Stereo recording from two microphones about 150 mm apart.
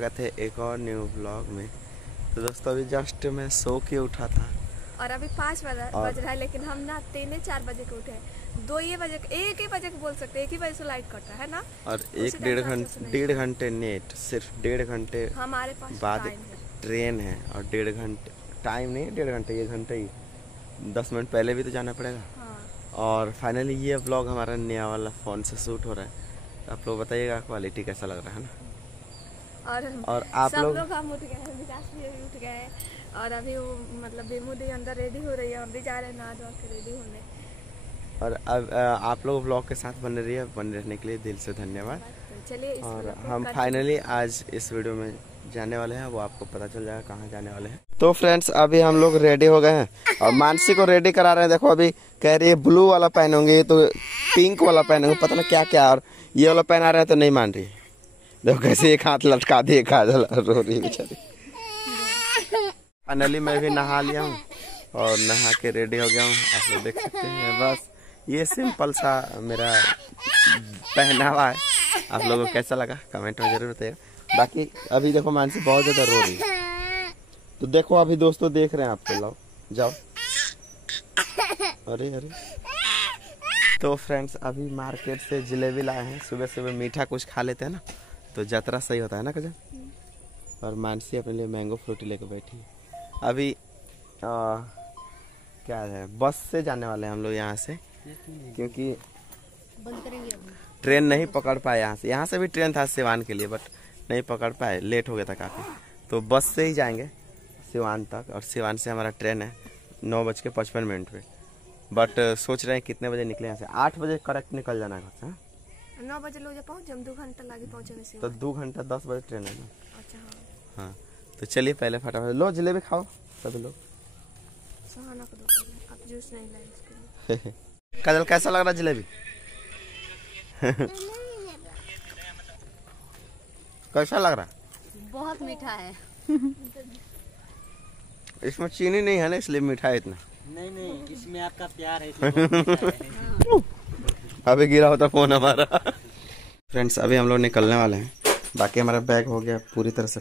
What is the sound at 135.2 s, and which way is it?
A woman's voice, 20° left (ahead or behind).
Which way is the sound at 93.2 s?
Centre (ahead or behind).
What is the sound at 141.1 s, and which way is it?
Speech, 40° left (ahead or behind).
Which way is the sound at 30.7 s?
25° left (ahead or behind).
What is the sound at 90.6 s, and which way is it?
Speech, 35° right (ahead or behind).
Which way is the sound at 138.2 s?
5° left (ahead or behind).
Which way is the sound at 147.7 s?
15° right (ahead or behind).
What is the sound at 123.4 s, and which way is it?
Speech, 40° right (ahead or behind).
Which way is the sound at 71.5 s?
45° left (ahead or behind).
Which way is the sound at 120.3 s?
Centre (ahead or behind).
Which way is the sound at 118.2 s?
5° left (ahead or behind).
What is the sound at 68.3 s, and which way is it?
Speech, 15° left (ahead or behind).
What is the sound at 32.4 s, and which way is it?
Speech, 40° left (ahead or behind).